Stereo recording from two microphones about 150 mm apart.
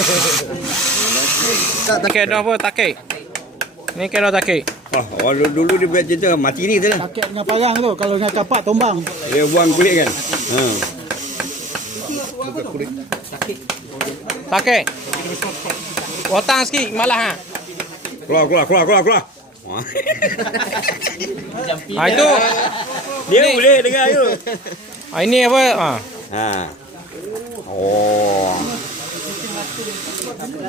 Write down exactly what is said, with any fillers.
Takek dah apa takek? Ni kena takek. Wah, oh, dulu dia buat cerita mati ni tu lah. Takek dengan parang tu, kalau dengan kapak tombang. Dia buang kulit kan? Ha. Takek. Potang sikit malah ha. Keluar, keluar, keluar, keluar, keluar. Ha itu. Dia ni boleh dengar tu. Ha ini apa? Ha. Ha. Oh.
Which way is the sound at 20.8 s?
90° left.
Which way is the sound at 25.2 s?
Centre (ahead or behind).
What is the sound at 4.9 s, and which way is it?
Speech, 65° left (ahead or behind).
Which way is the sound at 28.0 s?
55° left (ahead or behind).